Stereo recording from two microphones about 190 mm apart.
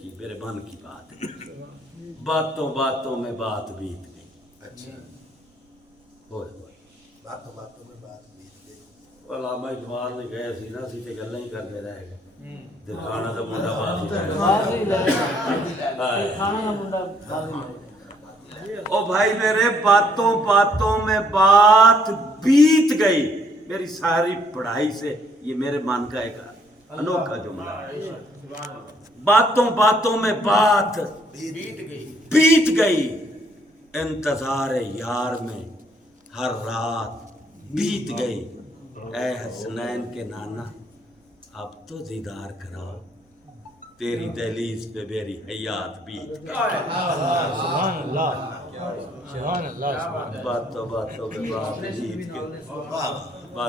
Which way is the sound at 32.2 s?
15° left (ahead or behind).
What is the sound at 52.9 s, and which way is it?
A man's voice, 15° right (ahead or behind).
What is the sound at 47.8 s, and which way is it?
A man's voice, 45° right (ahead or behind).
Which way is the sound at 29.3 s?
15° left (ahead or behind).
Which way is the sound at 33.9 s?
5° right (ahead or behind).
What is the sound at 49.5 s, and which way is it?
A man's voice, 45° right (ahead or behind).